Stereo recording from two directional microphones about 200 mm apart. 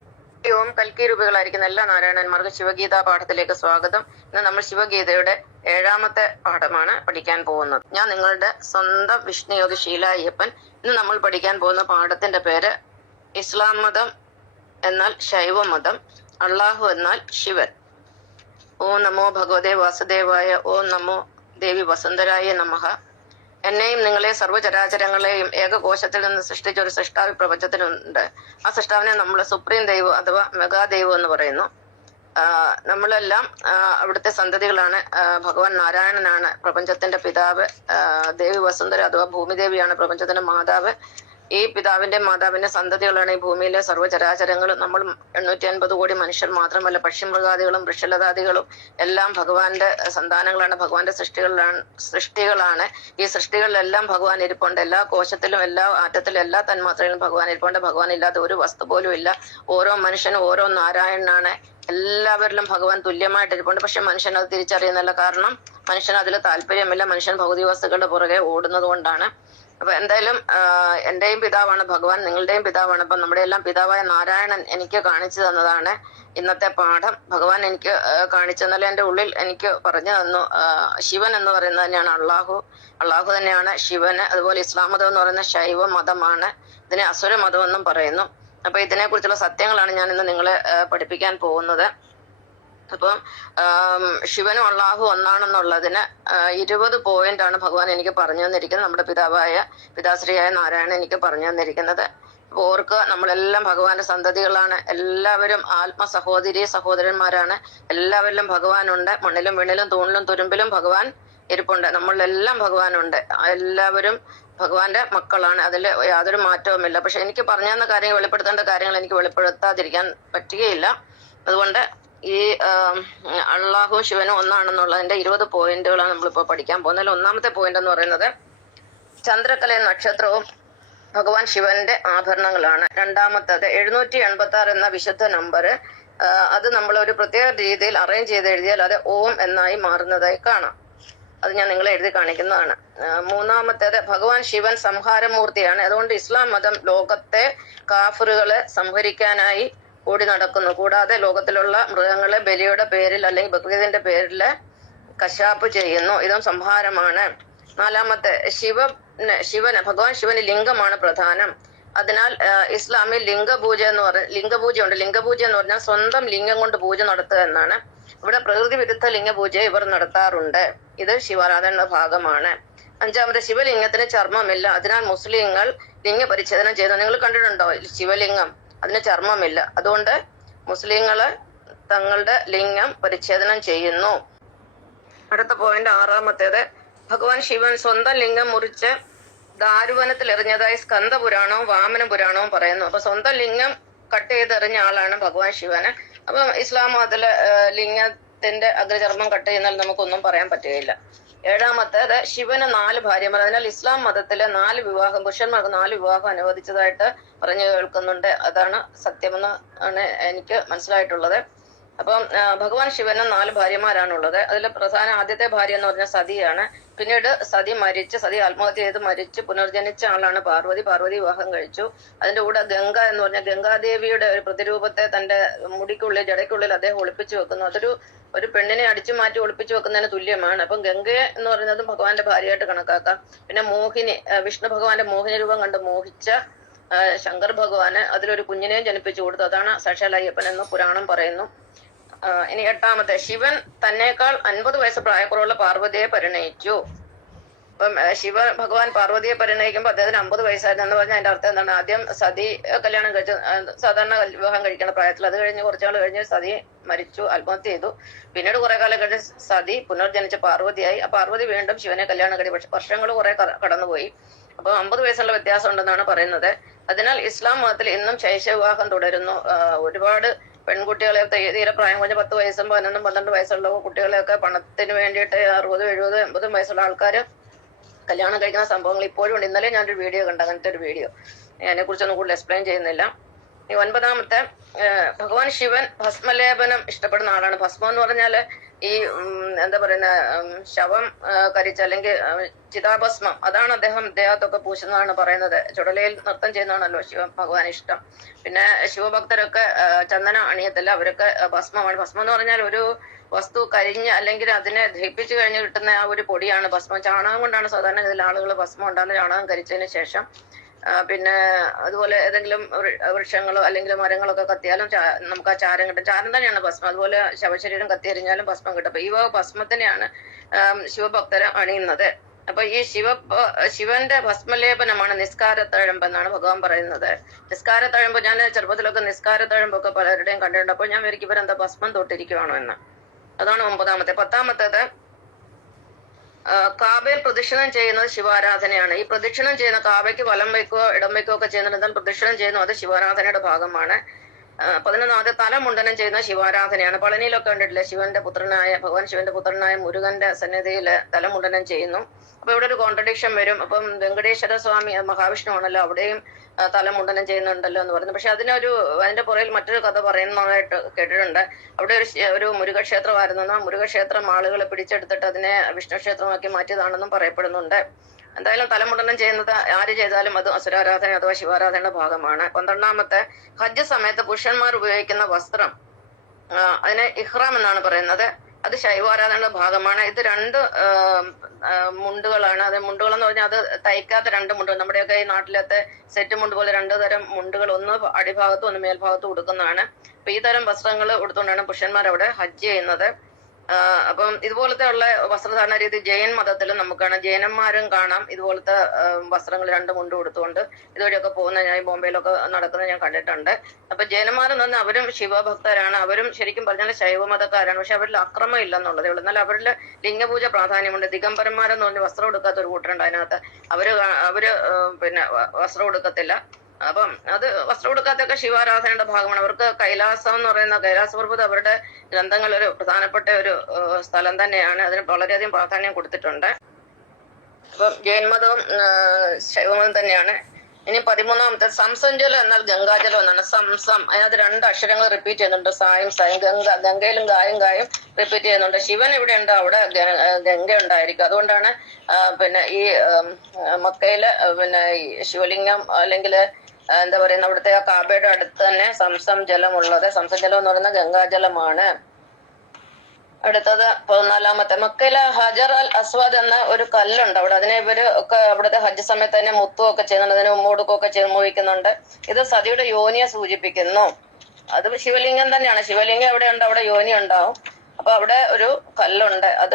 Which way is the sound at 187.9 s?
45° left (ahead or behind).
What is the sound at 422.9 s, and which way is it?
A man's voice, 50° left (ahead or behind).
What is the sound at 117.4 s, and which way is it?
A man's voice, 40° left (ahead or behind).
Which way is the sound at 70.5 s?
40° left (ahead or behind).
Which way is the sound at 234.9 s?
50° left (ahead or behind).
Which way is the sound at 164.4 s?
40° left (ahead or behind).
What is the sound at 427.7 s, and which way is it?
Speech, 35° left (ahead or behind).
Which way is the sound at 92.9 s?
40° left (ahead or behind).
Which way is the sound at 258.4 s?
50° left (ahead or behind).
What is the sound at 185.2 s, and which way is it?
A man's voice, 55° left (ahead or behind).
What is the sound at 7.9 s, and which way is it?
A woman's voice, 45° left (ahead or behind).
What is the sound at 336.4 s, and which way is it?
Speech, 50° left (ahead or behind).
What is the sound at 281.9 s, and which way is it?
Speech, 50° left (ahead or behind).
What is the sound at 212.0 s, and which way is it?
Speech, 50° left (ahead or behind).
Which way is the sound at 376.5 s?
50° left (ahead or behind).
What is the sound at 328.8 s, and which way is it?
Speech, 50° left (ahead or behind).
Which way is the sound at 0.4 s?
30° left (ahead or behind).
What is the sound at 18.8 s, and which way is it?
A woman's voice, 40° left (ahead or behind).